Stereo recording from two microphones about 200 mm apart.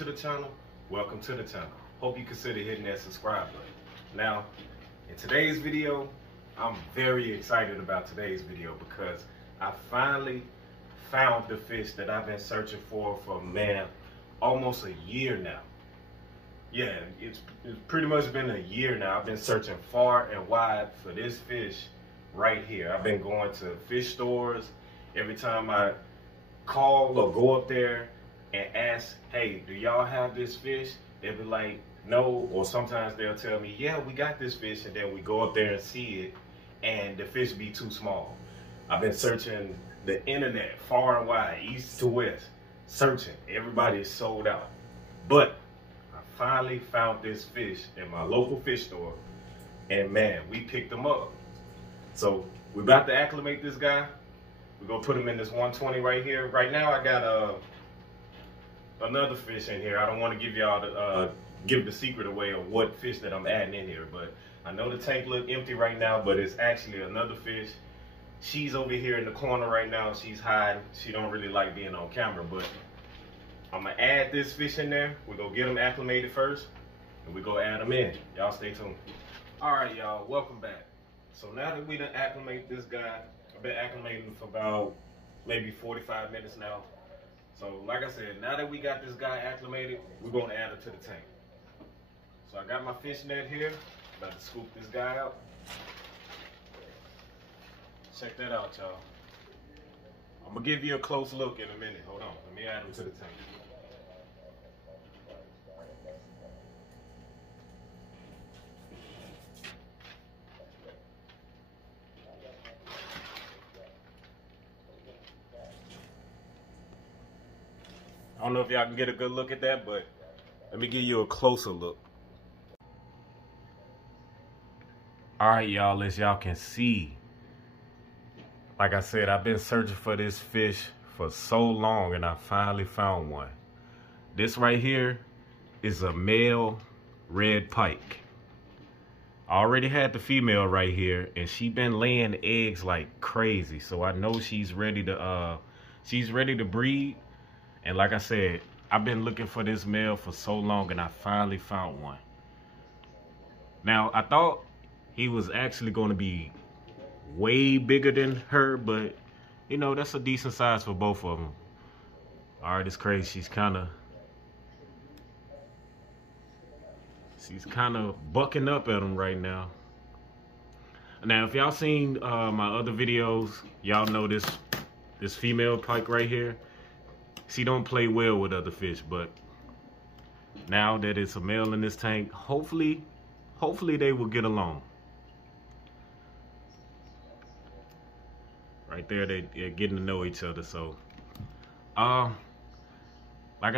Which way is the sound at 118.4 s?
15° left (ahead or behind).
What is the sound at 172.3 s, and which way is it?
Speech, centre (ahead or behind).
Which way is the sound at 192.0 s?
5° left (ahead or behind).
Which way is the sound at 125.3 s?
Centre (ahead or behind).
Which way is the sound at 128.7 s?
10° left (ahead or behind).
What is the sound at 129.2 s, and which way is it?
A man's voice, 10° left (ahead or behind).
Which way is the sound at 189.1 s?
Centre (ahead or behind).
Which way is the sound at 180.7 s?
5° left (ahead or behind).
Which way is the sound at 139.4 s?
5° left (ahead or behind).